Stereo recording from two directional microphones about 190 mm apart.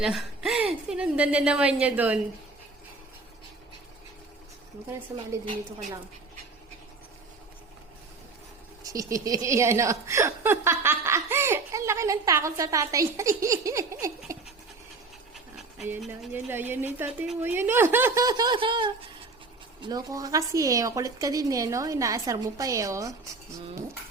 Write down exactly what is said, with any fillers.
Sinundan na naman niya doon. Huwag ka na sumali, dito ka lang. Yan o. Ang laki ng takot sa tatay niya. Ayan na, ayan na, ayan na yung tatay mo. Ayan na. Loko ka kasi eh. Makulit ka din eh, no? Inaasar mo pa eh, oh. Hmm.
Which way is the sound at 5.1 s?
25° right (ahead or behind).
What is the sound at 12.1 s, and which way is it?
A woman's voice, 15° right (ahead or behind).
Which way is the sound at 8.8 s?
20° right (ahead or behind).